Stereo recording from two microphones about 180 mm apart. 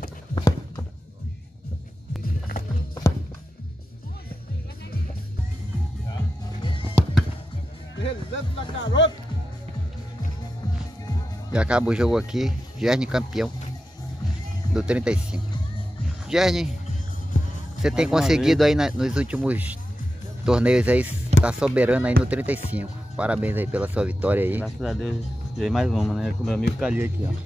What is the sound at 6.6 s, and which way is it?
Music, 30° left (ahead or behind).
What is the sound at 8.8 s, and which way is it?
Music, 90° left.